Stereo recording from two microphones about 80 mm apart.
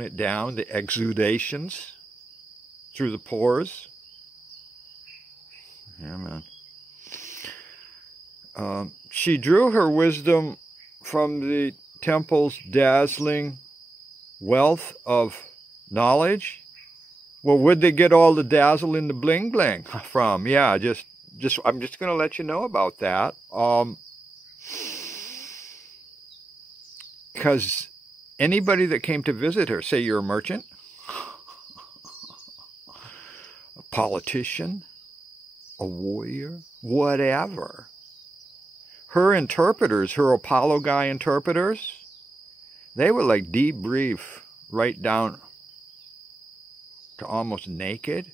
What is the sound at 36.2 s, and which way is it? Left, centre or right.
Speech, left.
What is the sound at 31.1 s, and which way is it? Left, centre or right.
Insect, centre.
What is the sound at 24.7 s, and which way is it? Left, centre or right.
Wheeze, left.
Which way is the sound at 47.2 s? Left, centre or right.
Centre.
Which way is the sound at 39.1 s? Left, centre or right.
Centre.